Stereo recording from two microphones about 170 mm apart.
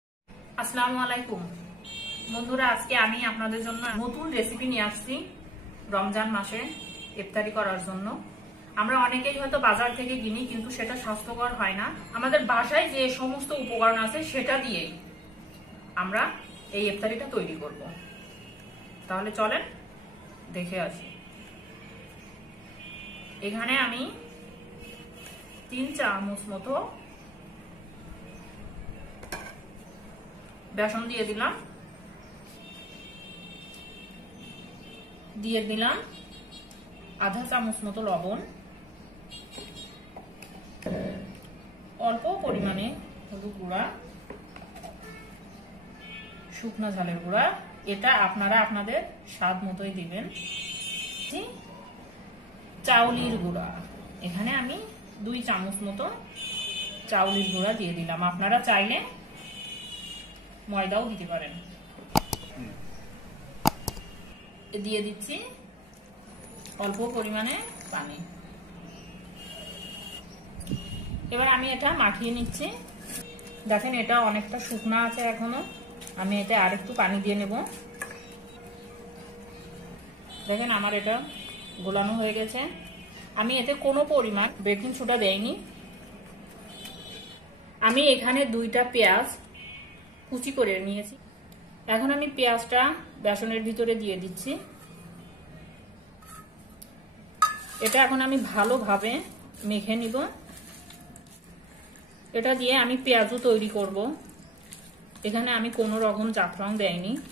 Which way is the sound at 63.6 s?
Centre (ahead or behind).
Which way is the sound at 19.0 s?
5° left (ahead or behind).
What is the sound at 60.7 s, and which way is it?
A woman's voice, 45° right (ahead or behind).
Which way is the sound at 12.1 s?
Centre (ahead or behind).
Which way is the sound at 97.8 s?
35° right (ahead or behind).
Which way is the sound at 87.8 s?
40° right (ahead or behind).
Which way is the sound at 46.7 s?
45° right (ahead or behind).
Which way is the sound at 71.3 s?
35° right (ahead or behind).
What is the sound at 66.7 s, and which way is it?
A woman's voice, 40° right (ahead or behind).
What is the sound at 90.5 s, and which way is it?
A woman's voice, 35° right (ahead or behind).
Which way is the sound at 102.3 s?
40° right (ahead or behind).